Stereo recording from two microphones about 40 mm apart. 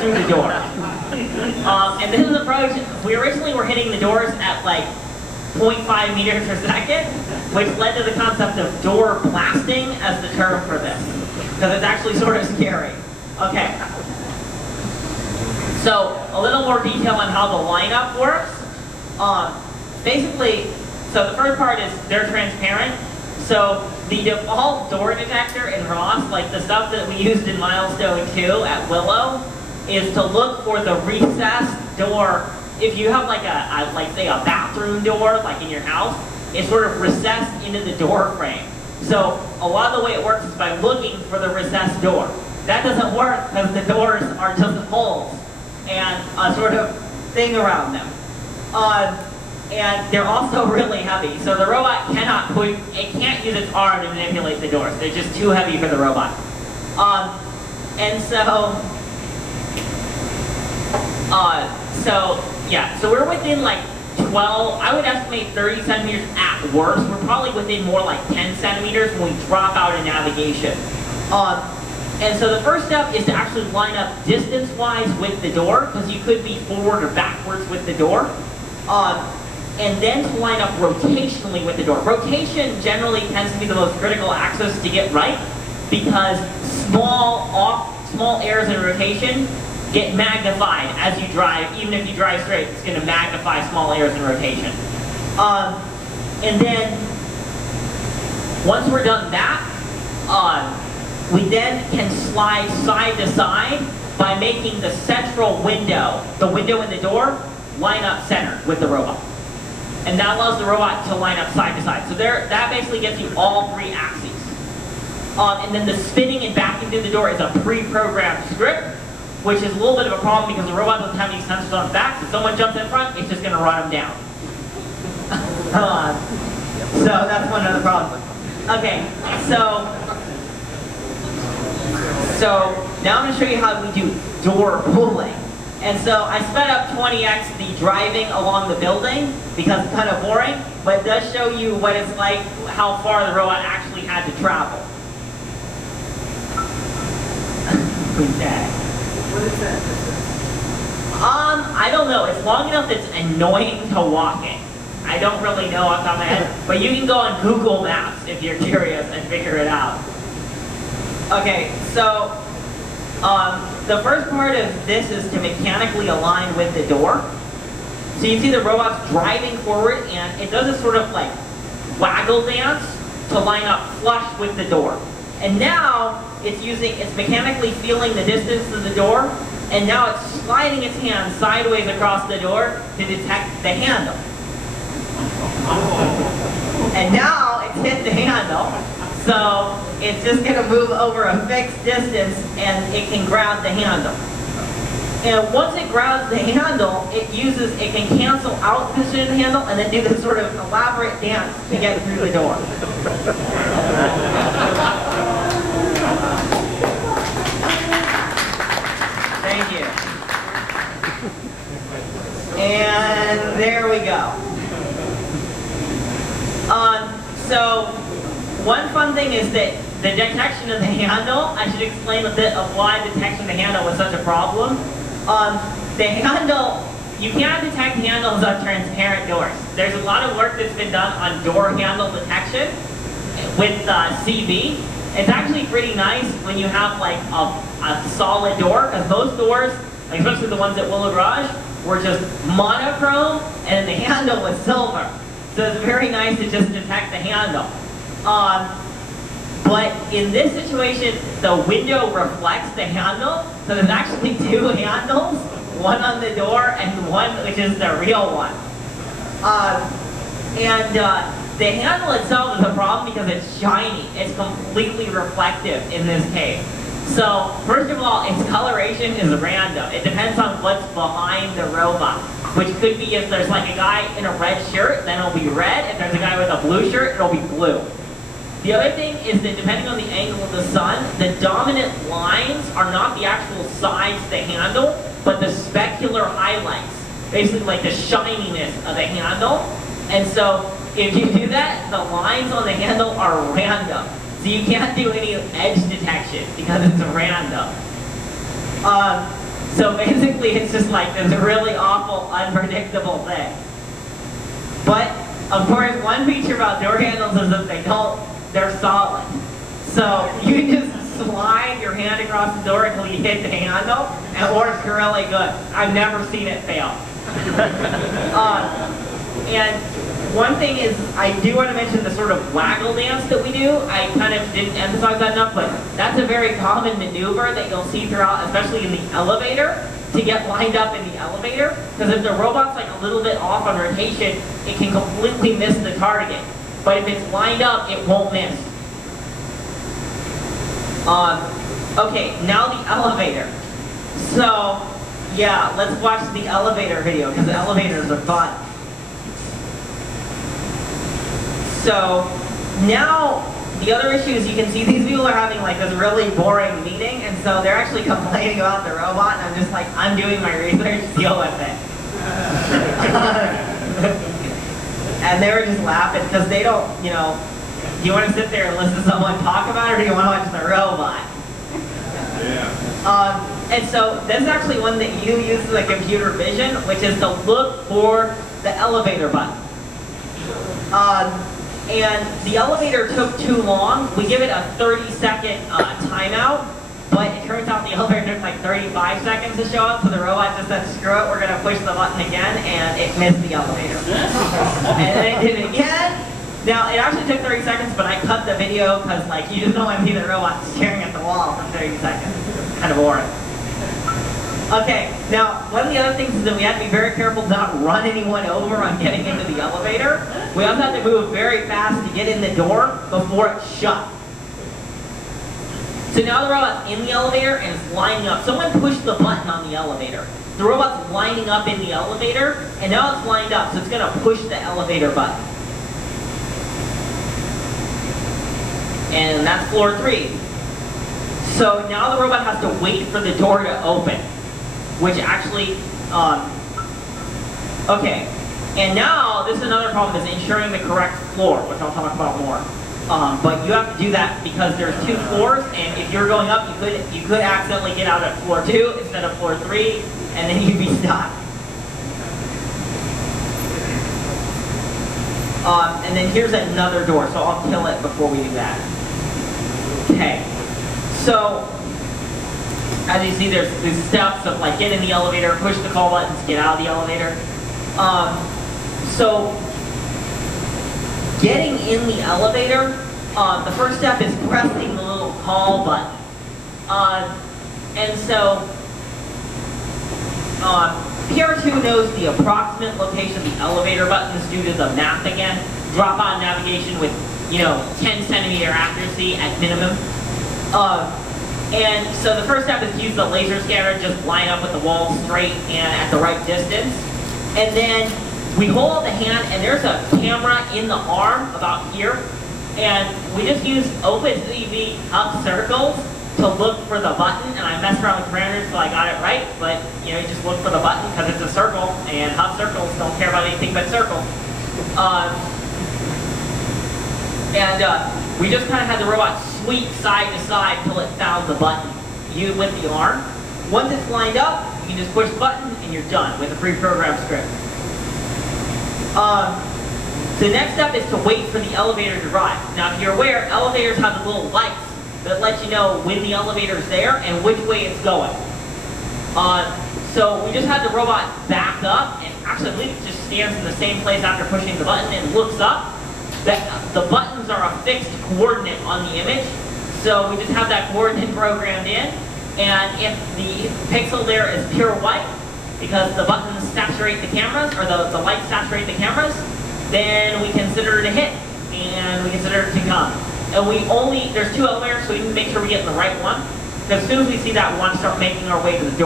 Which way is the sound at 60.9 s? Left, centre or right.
Right.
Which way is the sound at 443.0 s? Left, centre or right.
Right.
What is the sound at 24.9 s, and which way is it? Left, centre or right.
A woman's voice, centre.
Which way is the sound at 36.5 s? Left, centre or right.
Right.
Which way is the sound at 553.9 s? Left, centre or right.
Right.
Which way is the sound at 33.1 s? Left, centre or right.
Right.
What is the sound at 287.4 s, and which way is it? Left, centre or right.
Speech, right.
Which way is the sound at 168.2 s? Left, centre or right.
Right.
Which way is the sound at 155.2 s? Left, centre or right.
Right.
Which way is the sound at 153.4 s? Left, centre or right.
Centre.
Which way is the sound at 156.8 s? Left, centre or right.
Right.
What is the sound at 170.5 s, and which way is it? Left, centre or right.
Speech, centre.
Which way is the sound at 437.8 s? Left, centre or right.
Right.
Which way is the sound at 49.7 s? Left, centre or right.
Right.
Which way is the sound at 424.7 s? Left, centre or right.
Centre.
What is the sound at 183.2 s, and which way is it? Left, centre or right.
A woman's voice, right.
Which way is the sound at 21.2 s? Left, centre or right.
Centre.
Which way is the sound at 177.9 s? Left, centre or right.
Right.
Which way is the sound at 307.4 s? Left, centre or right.
Right.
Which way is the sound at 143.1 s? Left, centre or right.
Centre.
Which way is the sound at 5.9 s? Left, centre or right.
Right.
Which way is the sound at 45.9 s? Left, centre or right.
Right.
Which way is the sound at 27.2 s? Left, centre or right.
Centre.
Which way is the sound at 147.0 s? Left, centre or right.
Right.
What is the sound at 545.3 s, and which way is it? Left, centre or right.
Speech, right.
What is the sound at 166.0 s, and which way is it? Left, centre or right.
Speech, centre.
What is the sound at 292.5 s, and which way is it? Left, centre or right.
Speech, right.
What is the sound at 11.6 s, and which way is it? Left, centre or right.
Speech, right.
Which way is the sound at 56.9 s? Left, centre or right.
Right.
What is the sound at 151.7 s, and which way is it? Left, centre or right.
A man's voice, right.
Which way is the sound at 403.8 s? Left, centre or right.
Right.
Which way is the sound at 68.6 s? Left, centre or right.
Right.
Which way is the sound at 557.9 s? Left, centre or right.
Right.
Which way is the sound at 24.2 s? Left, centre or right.
Right.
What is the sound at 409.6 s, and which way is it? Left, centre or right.
Speech, centre.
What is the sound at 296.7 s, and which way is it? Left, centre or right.
Speech, right.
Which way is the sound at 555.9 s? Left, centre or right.
Right.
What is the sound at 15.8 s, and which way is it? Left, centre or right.
Speech, right.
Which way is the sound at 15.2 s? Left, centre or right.
Right.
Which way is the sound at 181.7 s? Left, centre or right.
Centre.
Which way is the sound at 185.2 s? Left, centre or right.
Right.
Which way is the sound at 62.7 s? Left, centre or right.
Right.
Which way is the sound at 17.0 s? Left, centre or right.
Centre.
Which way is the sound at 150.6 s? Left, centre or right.
Right.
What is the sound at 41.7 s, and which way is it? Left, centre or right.
Speech, right.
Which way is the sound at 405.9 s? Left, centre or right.
Right.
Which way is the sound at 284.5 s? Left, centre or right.
Right.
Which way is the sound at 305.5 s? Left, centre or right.
Centre.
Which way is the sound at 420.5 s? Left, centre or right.
Right.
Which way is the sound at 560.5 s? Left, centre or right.
Right.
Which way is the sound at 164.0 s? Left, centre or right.
Centre.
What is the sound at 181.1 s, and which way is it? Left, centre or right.
Speech, right.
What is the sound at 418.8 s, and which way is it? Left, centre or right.
Speech, right.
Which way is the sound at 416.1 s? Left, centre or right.
Right.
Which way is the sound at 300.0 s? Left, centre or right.
Right.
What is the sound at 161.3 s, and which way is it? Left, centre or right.
Speech, right.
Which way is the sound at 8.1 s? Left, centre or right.
Right.